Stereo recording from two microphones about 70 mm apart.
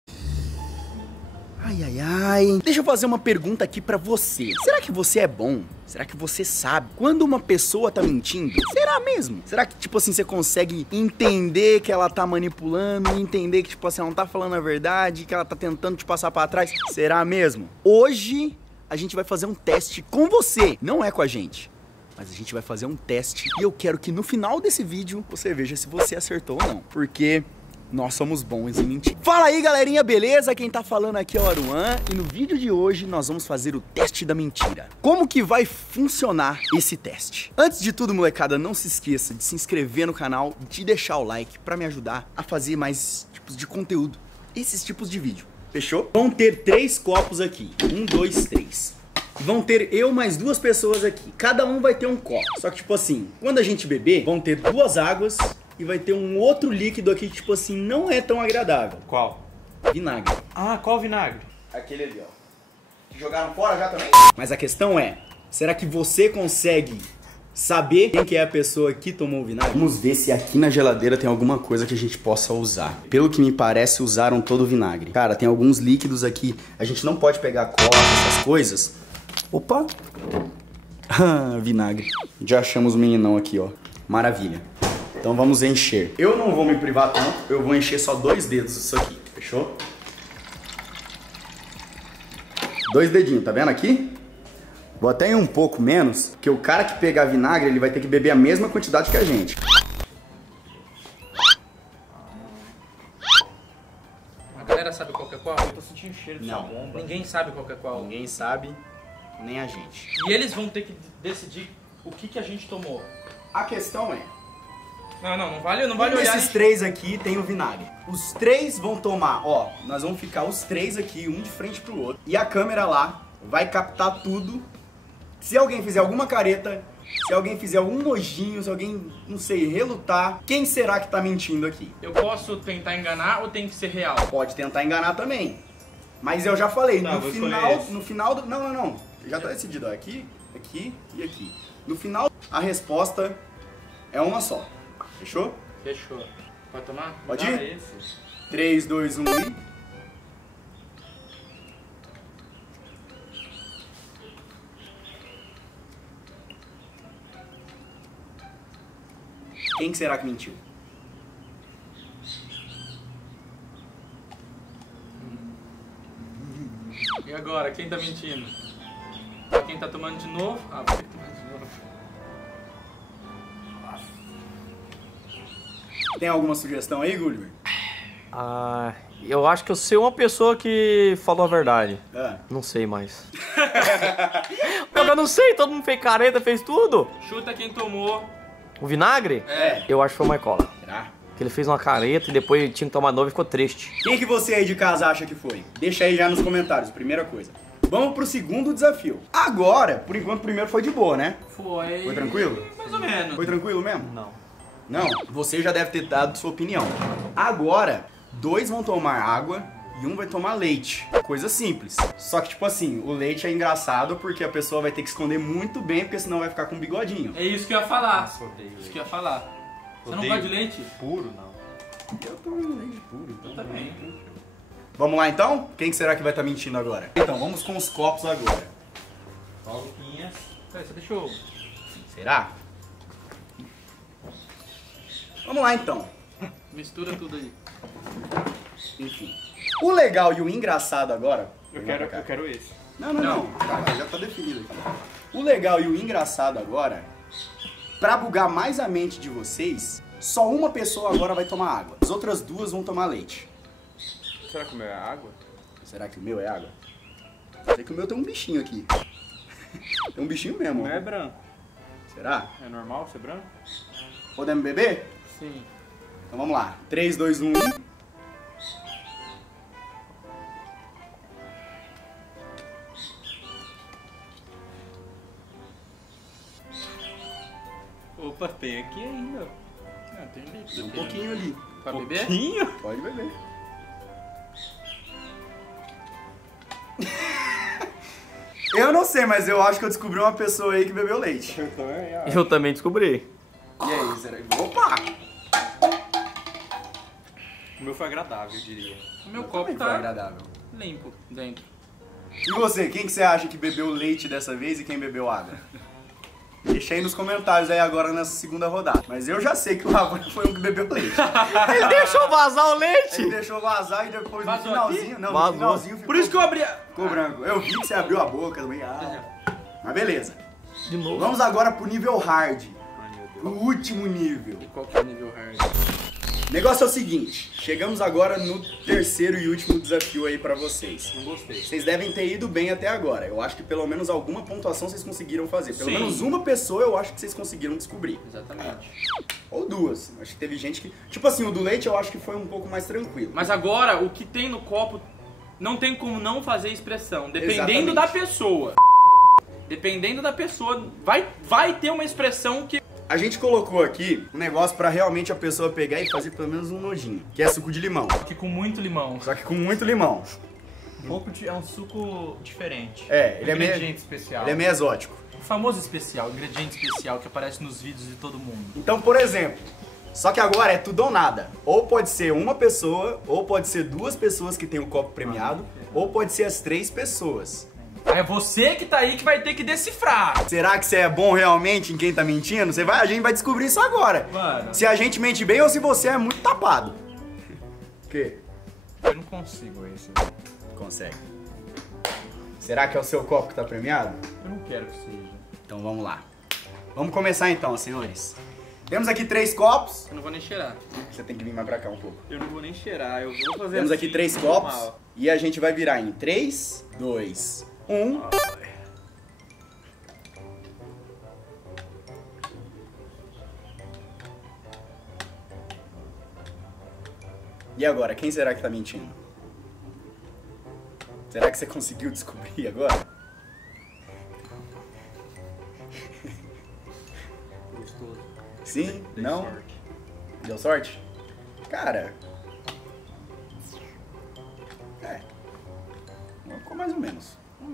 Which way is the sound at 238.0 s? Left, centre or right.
Left.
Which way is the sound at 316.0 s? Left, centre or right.
Centre.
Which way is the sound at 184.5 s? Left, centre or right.
Centre.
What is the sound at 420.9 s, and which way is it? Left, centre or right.
Speech, centre.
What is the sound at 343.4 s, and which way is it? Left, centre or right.
Speech, centre.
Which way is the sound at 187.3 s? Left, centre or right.
Centre.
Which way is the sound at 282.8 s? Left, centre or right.
Centre.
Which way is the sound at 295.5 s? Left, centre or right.
Right.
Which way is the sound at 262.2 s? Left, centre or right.
Centre.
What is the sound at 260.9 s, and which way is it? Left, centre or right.
Speech, left.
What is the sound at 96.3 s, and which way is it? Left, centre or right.
Speech, centre.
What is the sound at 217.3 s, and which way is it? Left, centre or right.
Speech, right.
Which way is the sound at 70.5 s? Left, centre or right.
Right.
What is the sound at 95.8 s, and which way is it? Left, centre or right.
Speech, right.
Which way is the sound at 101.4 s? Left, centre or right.
Centre.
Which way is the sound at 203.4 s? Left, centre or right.
Left.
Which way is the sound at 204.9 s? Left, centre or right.
Centre.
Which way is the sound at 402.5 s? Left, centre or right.
Centre.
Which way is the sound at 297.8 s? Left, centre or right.
Left.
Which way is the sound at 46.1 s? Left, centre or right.
Centre.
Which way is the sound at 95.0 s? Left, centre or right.
Right.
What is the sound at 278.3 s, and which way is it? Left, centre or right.
Speech, left.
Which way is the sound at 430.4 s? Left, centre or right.
Centre.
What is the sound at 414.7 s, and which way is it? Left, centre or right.
Music, centre.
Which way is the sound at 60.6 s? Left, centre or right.
Left.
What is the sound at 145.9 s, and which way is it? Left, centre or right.
Speech, centre.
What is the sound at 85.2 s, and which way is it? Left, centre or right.
Speech, centre.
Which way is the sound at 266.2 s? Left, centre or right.
Centre.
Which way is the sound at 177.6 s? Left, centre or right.
Centre.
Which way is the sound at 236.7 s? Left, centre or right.
Centre.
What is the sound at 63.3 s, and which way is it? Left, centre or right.
Speech, centre.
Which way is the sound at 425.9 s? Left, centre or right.
Centre.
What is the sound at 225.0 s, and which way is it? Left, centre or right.
Speech, centre.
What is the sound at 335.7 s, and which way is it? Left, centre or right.
Speech, right.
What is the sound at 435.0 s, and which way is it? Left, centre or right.
Music, centre.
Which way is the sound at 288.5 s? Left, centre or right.
Centre.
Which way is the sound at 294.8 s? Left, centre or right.
Centre.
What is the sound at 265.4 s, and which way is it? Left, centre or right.
Speech, right.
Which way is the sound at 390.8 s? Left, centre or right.
Right.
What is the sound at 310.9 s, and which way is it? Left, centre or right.
Speech, centre.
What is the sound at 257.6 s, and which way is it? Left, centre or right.
Speech, centre.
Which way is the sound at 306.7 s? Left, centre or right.
Centre.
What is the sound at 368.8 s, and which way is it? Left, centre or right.
A man's voice, left.